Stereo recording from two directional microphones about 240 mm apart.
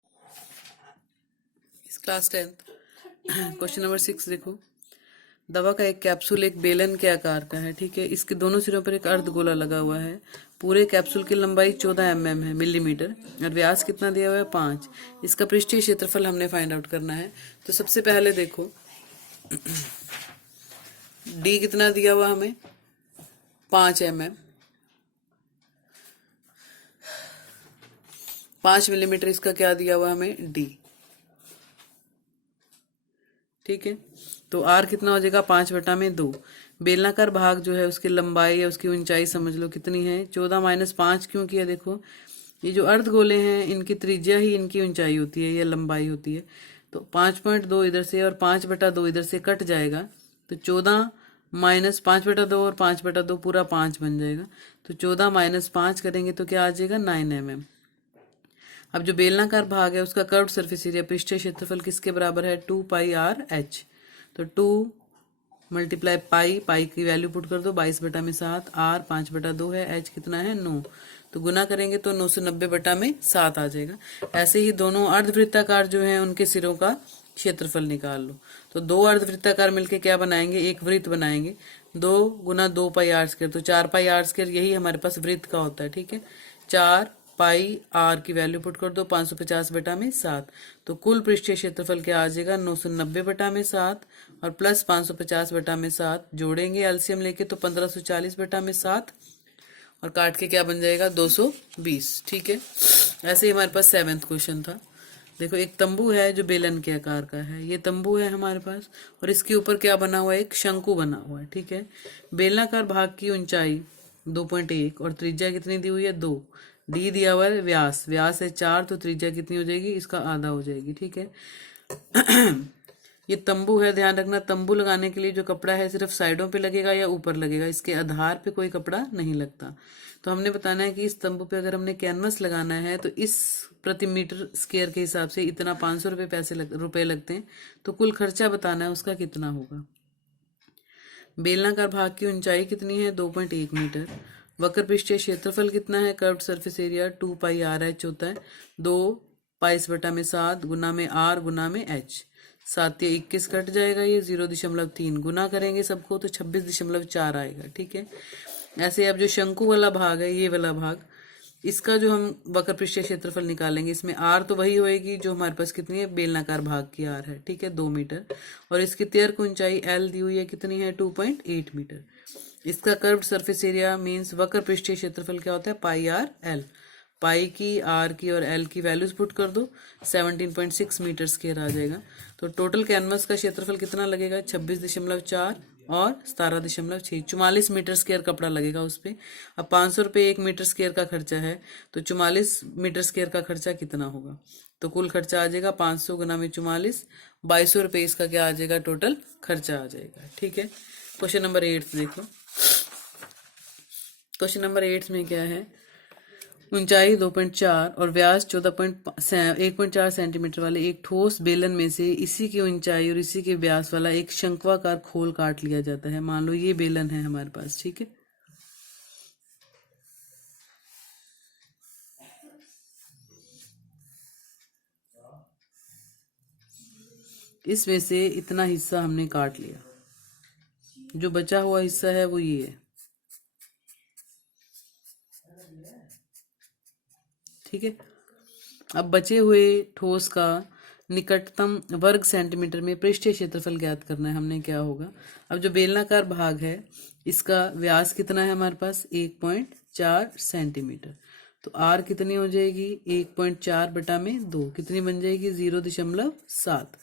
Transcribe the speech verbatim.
Class tenth question number six देखो। दवा का एक कैप्सूल एक बेलन के आकार का है, ठीक है। इसके दोनों सिरों पर एक अर्धगोला लगा हुआ है। पूरे कैप्सूल की लंबाई चौदह एम एम है मिलीमीटर और व्यास कितना दिया हुआ है पाँच। इसका पृष्ठीय क्षेत्रफल हमने फाइंड आउट करना है। तो सबसे पहले देखो डी कितना दिया हुआ हमें पाँच एम एम, पाँच मिलीमीटर इसका क्या दिया हुआ हमें डी, ठीक है। तो आर कितना हो जाएगा पांच बटा में दो। बेलनाकार भाग जो है उसकी लंबाई या उसकी ऊंचाई समझ लो कितनी है चौदह माइनस पांच। क्यों किया देखो ये जो अर्धगोले हैं इनकी त्रिज्या ही इनकी ऊंचाई होती है या लंबाई होती है। तो पांच पॉइंट दो इधर से और पांच बटा दो इधर से कट जाएगा। तो चौदह माइनस पांच बटा दो और पांच बटा दो पूरा पांच बन जाएगा। तो चौदह माइनस पांच करेंगे तो क्या आ जाएगा नाइन एम एम। अब जो बेलनाकार भाग है उसका कर्व्ड सरफेस एरिया पृष्ठीय क्षेत्रफल किसके बराबर है टू पाई आर एच। तो टू मल्टीप्लाई पाई, पाई की वैल्यू पुट कर दो बाईस बटा में सात, आर पांच बटा दो है, एच कितना है नौ। तो गुना करेंगे तो नौ सौ नब्बे बटा में सात आ जाएगा। ऐसे ही दोनों अर्धवृत्ताकार जो है उनके सिरों का क्षेत्रफल निकाल लो। तो दो अर्धवृत्ताकार मिलके क्या बनाएंगे एक वृत्त बनाएंगे। दो गुना दो पाई आर स्क्वायर, तो चार पाई आर स्क्वायर यही हमारे पास वृत्त का होता है, ठीक है। चार पाई आर की वैल्यू पुट कर दो पाँच सौ पचास बटा में सात। तो कुल पृष्ठीय क्षेत्रफल क्या आ जाएगा नौ सौ नब्बे बटा में सात और प्लस पाँच सौ पचास बटा में सात। जोड़ेंगे एलसीएम लेके तो पंद्रह सौ चालीस बटा में सात और काट के क्या बन जाएगा दो सौ बीस, ठीक है। ऐसे ही हमारे पास सेवेंथ क्वेश्चन था। देखो एक तंबू है जो बेलन के आकार का है। ये तंबू है हमारे पास और इसके ऊपर क्या बना हुआ है एक शंकु बना हुआ है, ठीक है। बेलनाकार भाग की ऊंचाई दो पॉइंट एक और त्रिज्या कितनी दी हुई है दो। डी दिया हुआ है व्यास, व्यास है चार तो त्रिज्या कितनी हो जाएगी इसका आधा हो जाएगी, ठीक है। ये तंबू है, ध्यान रखना तंबू लगाने के लिए जो कपड़ा है सिर्फ साइडों पे लगेगा या ऊपर लगेगा, इसके आधार पे कोई कपड़ा नहीं लगता। तो हमने बताना है कि इस तंबू पे अगर हमने कैनवस लगाना है तो इस प्रति मीटर स्क्वायर के हिसाब से इतना पांच सौ रुपये पैसे लग, रुपए लगते हैं। तो कुल खर्चा बताना है उसका कितना होगा। बेलनाकार भाग की ऊंचाई कितनी है दो पॉइंट एक मीटर। वक्र पृष्ठीय क्षेत्रफल कितना है curved surface area to pi R H होता है। दो बाईस बटा में सात गुना में आर गुना में एच। सात या इक्कीस कट जाएगा, ये जीरो दशमलव तीन गुना करेंगे सबको तो छब्बीस दशमलव चार आएगा, ठीक है। ऐसे अब जो शंकु वाला भाग है ये वाला भाग, इसका जो हम वक्र पृष्ठीय क्षेत्रफल निकालेंगे इसमें आर तो वही होएगी जो हमारे पास कितनी है बेलनाकार भाग की आर है, ठीक है दो मीटर। और इसकी तैर्क ऊंचाई एल दी हुई है कितनी है टू पॉइंट एट मीटर। इसका कर्व्ड सरफेस एरिया मींस वक्र पृष्ठीय क्षेत्रफल क्या होता है पाई आर एल। पाई की आर की और एल की वैल्यूज पुट कर दो सत्रह पॉइंट छह मीटर स्क्वायर आ जाएगा। तो टोटल कैनवस का क्षेत्रफल कितना लगेगा छब्बीस दशमलव चार और सतारह दशमलव छह चौवालीस मीटर स्क्वायर कपड़ा लगेगा उस पर। अब पाँच सौ रुपये एक मीटर स्क्वायर का खर्चा है तो चौवालीस मीटर स्क्वायर का खर्चा कितना होगा। तो कुल खर्चा आ जाएगा पाँच सौ गुना में चौवालीस, बाईस सौ रुपये इसका क्या आ जाएगा टोटल खर्चा आ जाएगा, ठीक है। क्वेश्चन नंबर एट देखो। क्वेश्चन नंबर एट में क्या है ऊंचाई दो पॉइंट चार और व्यास चौदह पॉइंट एक पॉइंट चार सेंटीमीटर वाले एक ठोस बेलन में से इसी की ऊंचाई और इसी के व्यास वाला एक शंक्वाकार खोल काट लिया जाता है। मान लो ये बेलन है हमारे पास, ठीक है। इसमें से इतना हिस्सा हमने काट लिया, जो बचा हुआ हिस्सा है वो ये है, ठीक है। अब बचे हुए ठोस का निकटतम वर्ग सेंटीमीटर में पृष्ठीय क्षेत्रफल ज्ञात करना है हमने। क्या होगा अब जो बेलनाकार भाग है इसका व्यास कितना है हमारे पास एक पॉइंट चार सेंटीमीटर। तो आर कितनी हो जाएगी एक पॉइंट चार बटा में दो कितनी बन जाएगी जीरो दशमलव सात।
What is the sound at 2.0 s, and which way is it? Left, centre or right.
Speech, left.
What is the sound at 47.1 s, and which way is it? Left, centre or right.
Speech, left.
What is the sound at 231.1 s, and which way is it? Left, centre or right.
Speech, left.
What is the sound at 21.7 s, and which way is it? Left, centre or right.
Speech, left.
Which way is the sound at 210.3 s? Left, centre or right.
Left.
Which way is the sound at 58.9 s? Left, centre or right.
Left.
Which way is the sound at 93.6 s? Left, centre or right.
Left.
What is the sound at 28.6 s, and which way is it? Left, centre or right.
Speech, left.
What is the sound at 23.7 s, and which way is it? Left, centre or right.
Speech, left.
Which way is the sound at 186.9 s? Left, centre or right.
Left.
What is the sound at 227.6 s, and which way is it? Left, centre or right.
Speech, left.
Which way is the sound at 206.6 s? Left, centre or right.
Left.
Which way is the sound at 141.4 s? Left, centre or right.
Left.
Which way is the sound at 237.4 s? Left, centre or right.
Left.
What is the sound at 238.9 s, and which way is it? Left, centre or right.
Speech, left.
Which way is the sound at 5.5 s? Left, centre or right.
Left.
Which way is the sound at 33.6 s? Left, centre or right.
Left.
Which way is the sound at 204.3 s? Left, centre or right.
Left.